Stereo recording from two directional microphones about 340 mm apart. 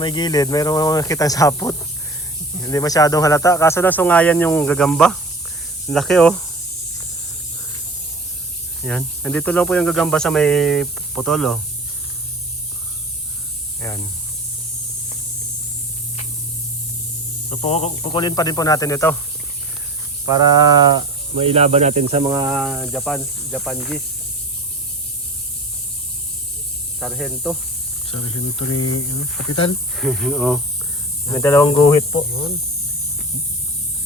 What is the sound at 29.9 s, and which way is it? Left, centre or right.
Speech, centre.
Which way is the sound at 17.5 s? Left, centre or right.
Centre.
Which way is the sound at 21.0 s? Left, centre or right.
Centre.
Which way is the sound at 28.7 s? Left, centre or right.
Left.